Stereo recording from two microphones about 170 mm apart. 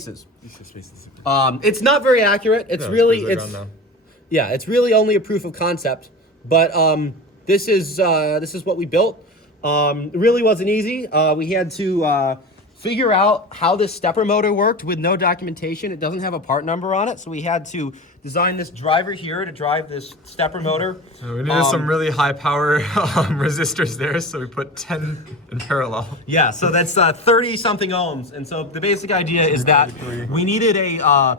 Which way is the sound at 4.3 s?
60° left (ahead or behind).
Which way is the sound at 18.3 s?
60° left (ahead or behind).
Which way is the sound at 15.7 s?
60° left (ahead or behind).